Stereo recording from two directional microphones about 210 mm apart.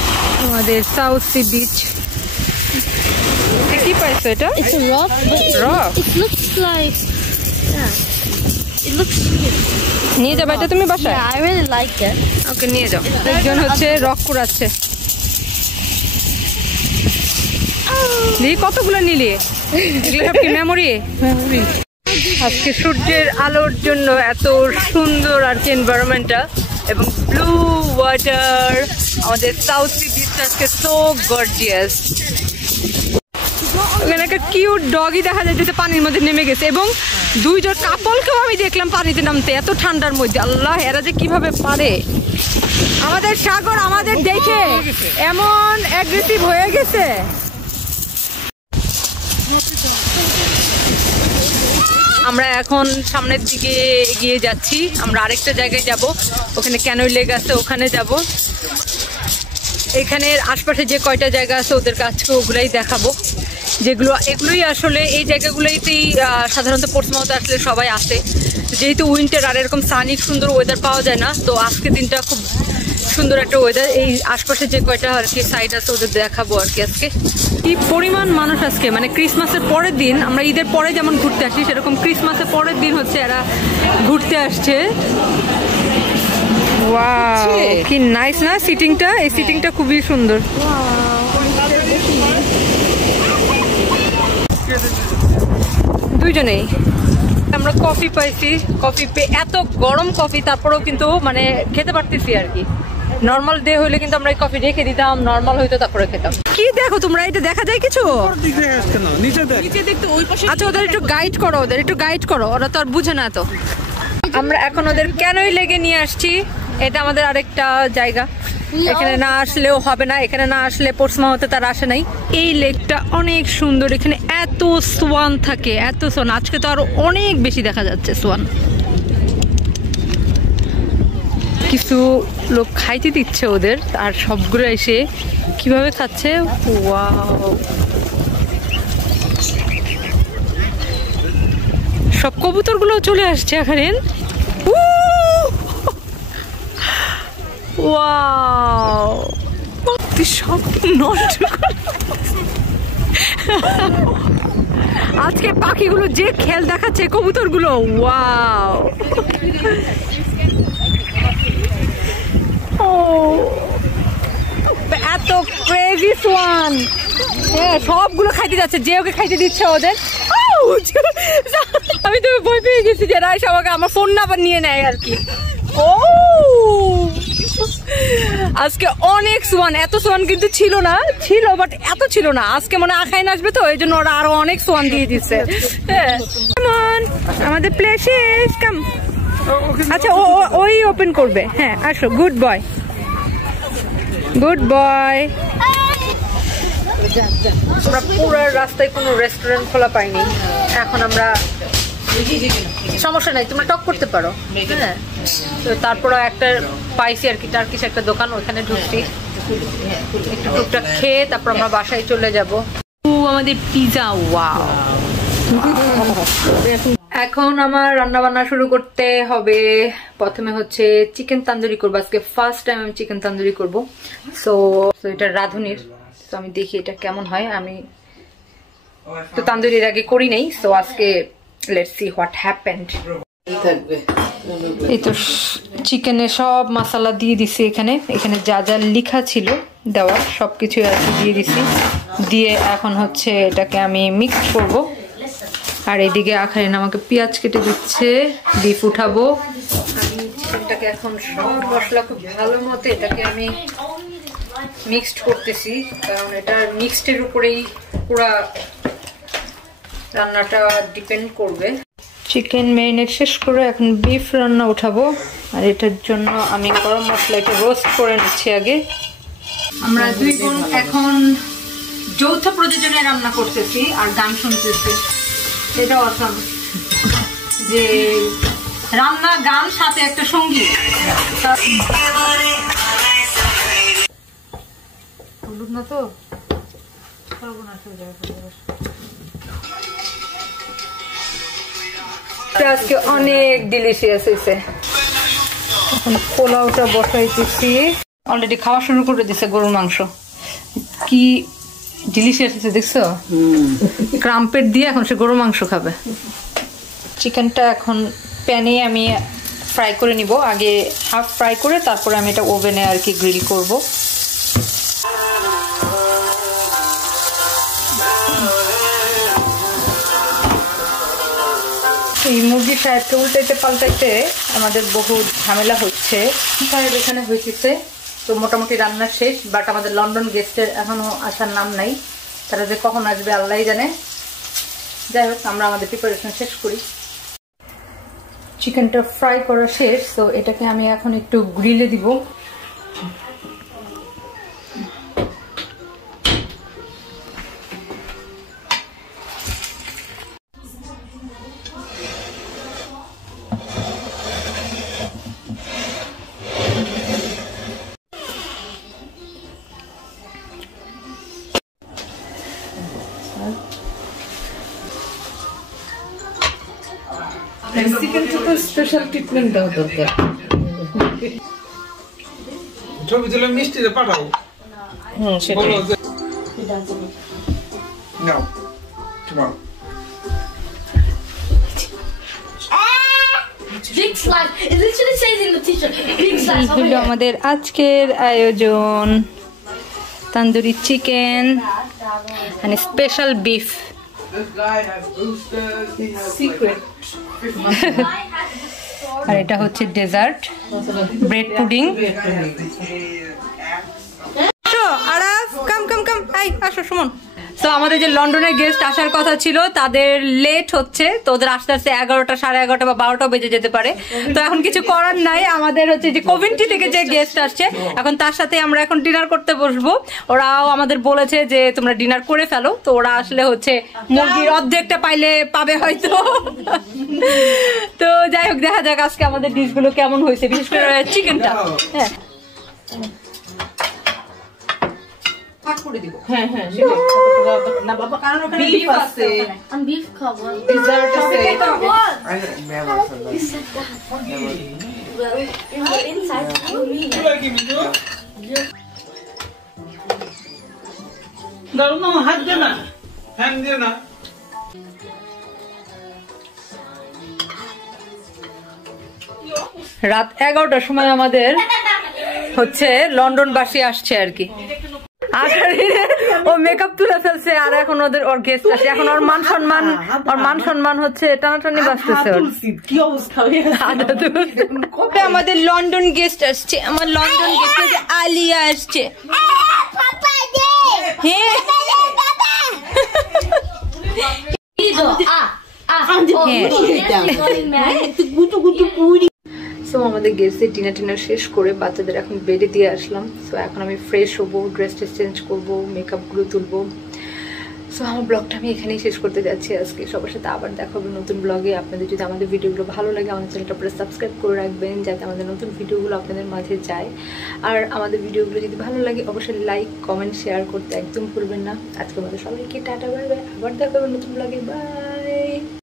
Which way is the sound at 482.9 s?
5° left (ahead or behind).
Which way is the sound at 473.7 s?
10° right (ahead or behind).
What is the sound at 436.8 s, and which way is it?
Speech, 5° right (ahead or behind).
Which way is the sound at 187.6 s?
10° right (ahead or behind).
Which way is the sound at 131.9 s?
Centre (ahead or behind).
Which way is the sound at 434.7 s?
5° right (ahead or behind).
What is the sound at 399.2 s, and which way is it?
A man's voice, centre (ahead or behind).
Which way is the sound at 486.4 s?
5° right (ahead or behind).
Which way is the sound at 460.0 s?
Centre (ahead or behind).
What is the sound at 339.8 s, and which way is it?
Speech, 15° left (ahead or behind).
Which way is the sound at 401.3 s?
Centre (ahead or behind).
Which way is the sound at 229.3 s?
5° right (ahead or behind).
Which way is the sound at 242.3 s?
Centre (ahead or behind).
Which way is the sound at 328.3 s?
10° right (ahead or behind).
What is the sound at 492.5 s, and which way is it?
Speech, 5° right (ahead or behind).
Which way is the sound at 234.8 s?
Centre (ahead or behind).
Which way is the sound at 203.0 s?
20° right (ahead or behind).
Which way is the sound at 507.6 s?
5° right (ahead or behind).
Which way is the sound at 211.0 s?
10° right (ahead or behind).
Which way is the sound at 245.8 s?
5° right (ahead or behind).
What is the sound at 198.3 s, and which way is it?
A woman's voice, centre (ahead or behind).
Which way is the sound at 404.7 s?
Centre (ahead or behind).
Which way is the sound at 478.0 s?
5° right (ahead or behind).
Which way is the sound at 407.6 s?
Centre (ahead or behind).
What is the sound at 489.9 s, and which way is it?
A man's voice, 5° right (ahead or behind).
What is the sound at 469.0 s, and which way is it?
A man's voice, 10° right (ahead or behind).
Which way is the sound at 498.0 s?
10° right (ahead or behind).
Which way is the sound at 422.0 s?
5° left (ahead or behind).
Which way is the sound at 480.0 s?
30° right (ahead or behind).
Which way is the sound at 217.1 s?
5° right (ahead or behind).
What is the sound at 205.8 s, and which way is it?
A woman's voice, 5° right (ahead or behind).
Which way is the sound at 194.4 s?
5° right (ahead or behind).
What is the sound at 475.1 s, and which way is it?
A man's voice, 5° left (ahead or behind).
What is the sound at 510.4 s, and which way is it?
Speech, 10° right (ahead or behind).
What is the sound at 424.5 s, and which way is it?
Speech, centre (ahead or behind).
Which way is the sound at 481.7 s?
30° right (ahead or behind).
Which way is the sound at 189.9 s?
10° right (ahead or behind).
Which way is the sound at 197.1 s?
45° right (ahead or behind).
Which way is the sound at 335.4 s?
5° right (ahead or behind).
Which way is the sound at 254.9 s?
40° right (ahead or behind).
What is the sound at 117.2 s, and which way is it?
Speech, centre (ahead or behind).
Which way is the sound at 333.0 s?
5° right (ahead or behind).